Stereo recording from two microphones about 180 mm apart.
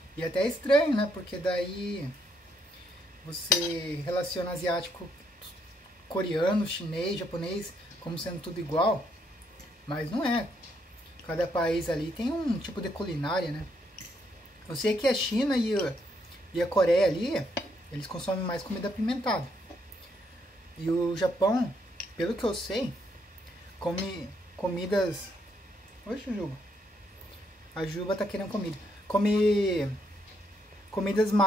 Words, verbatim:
E até é estranho, né? Porque daí você relaciona asiático, coreano, chinês, japonês como sendo tudo igual. Mas não é. Cada país ali tem um tipo de culinária, né? Eu sei que a China e a, e a Coreia ali, eles consomem mais comida apimentada. E o Japão, pelo que eu sei, come comidas... Oxe, Juba. A Juba tá querendo comida. Come comidas mais...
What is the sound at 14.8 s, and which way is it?
A woman's voice, centre (ahead or behind).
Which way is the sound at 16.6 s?
Centre (ahead or behind).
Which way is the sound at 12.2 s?
25° left (ahead or behind).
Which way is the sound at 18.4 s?
25° left (ahead or behind).